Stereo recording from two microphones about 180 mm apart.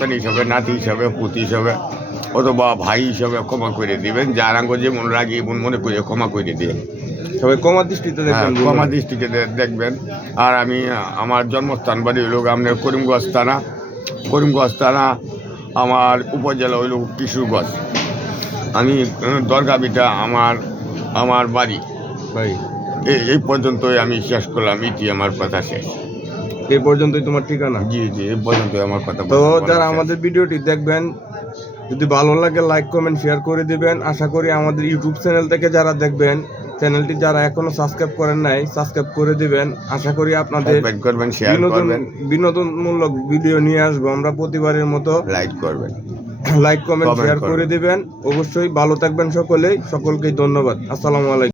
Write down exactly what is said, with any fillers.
হিসাবে নাতি হিসাবে পুতি হিসাবে অথবা ভাই হিসাবে ক্ষমা করে দিবেন, যার আঙ্গ যেমন রাগি এমন মনে করে ক্ষমা করে দিবেন, সবাই ক্ষমা দৃষ্টিতে দেখবেন, ক্ষমা দৃষ্টিতে দেখবেন। আর আমি আমার জন্মস্থান বাড়ি হইল আপনার করিমগঞ্জ থানা, করিমগঞ্জ থানা আমার উপজেলা হইল কিশোরগঞ্জ। আমি দরগাবিটা আমার আমার বাড়ি বাড়ি এই পর্যন্তই আমি শেষ করলাম, এটি আমার কথা শেষ। এই পর্যন্তই তোমার ঠিকানা? জি জি এই পর্যন্তই আমার কথা। তো যারা আমাদের ভিডিওটি দেখবেন, যদি ভালো লাগে লাইক কমেন্ট শেয়ার করে দিবেন। আশা করি আমাদের ইউটিউব চ্যানেল থেকে যারা দেখবেন, চ্যানেলটি যারা এখনো সাবস্ক্রাইব করেন নাই সাবস্ক্রাইব করে দিবেন। আশা করি আপনাদের বিনোদনমূলক ভিডিও নিয়ে আসবো আমরা প্রতিবারের মতো। লাইক করবেন, লাইক কমেন্ট শেয়ার করে দিবেন। অবশ্যই ভালো থাকবেন সকলেই, সকলকেই ধন্যবাদ। আসসালামু আলাইকুম।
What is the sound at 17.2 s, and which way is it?
A man's voice, 10° right (ahead or behind).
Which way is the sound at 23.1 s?
10° right (ahead or behind).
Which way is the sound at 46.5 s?
15° left (ahead or behind).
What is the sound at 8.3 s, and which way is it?
Speech, 10° right (ahead or behind).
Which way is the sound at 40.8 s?
15° right (ahead or behind).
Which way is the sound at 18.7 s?
10° right (ahead or behind).